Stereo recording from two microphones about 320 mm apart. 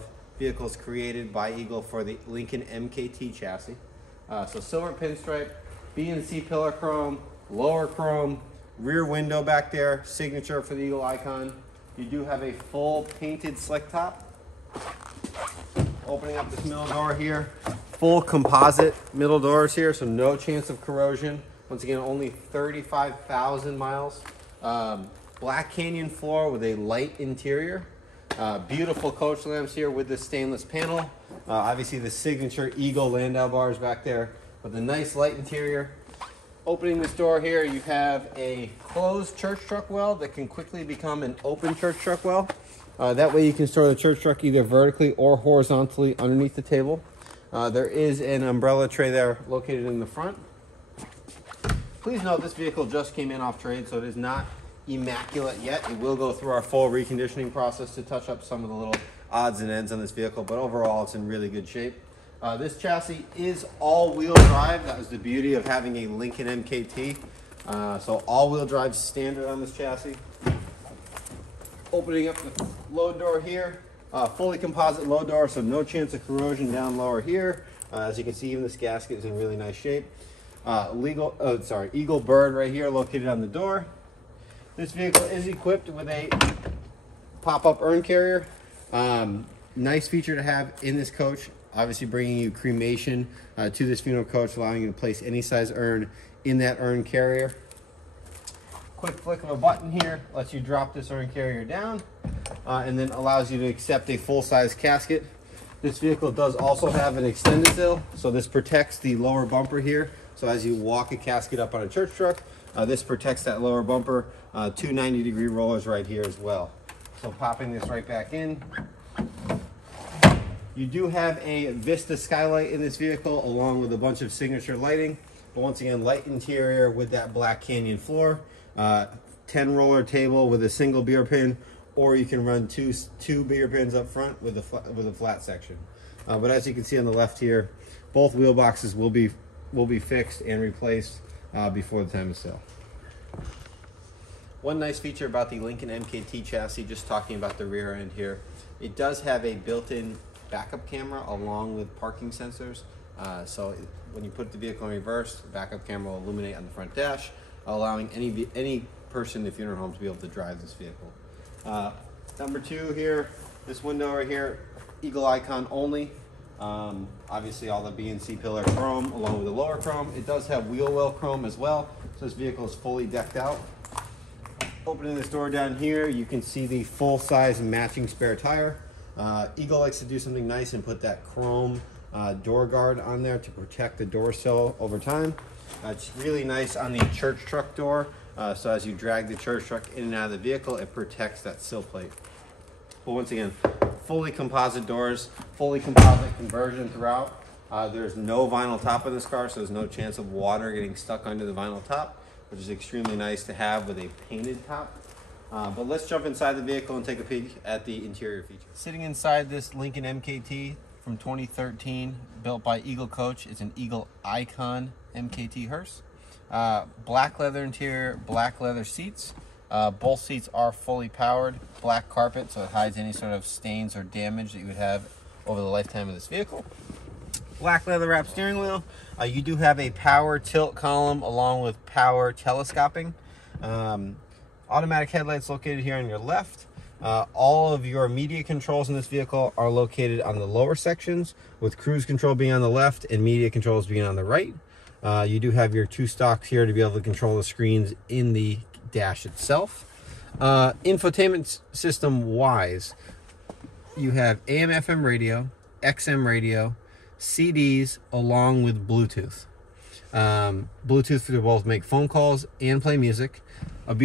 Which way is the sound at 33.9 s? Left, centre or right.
Centre.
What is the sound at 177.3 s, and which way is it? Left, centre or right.
Speech, left.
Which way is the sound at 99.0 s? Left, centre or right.
Centre.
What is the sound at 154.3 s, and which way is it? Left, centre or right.
A man's voice, centre.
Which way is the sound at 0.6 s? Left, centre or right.
Centre.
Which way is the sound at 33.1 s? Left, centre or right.
Centre.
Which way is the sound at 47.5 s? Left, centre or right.
Centre.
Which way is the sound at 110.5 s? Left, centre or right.
Centre.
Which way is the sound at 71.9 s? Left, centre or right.
Centre.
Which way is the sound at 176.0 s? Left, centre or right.
Centre.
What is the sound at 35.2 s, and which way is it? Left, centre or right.
Speech, centre.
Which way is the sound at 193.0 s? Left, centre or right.
Centre.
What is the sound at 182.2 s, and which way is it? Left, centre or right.
Speech, left.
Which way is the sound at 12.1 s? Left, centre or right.
Centre.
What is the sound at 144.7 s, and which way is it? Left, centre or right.
Speech, centre.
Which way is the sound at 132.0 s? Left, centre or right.
Left.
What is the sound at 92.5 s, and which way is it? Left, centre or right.
Speech, left.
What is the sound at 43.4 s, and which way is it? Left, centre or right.
A man's voice, centre.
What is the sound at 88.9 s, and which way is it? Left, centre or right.
Speech, left.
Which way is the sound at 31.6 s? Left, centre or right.
Centre.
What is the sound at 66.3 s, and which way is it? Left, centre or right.
A man's voice, centre.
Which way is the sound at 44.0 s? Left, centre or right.
Centre.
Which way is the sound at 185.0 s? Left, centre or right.
Centre.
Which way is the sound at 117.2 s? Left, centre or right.
Centre.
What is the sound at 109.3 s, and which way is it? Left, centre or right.
Speech, left.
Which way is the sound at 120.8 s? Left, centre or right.
Centre.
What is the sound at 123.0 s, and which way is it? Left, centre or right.
Speech, left.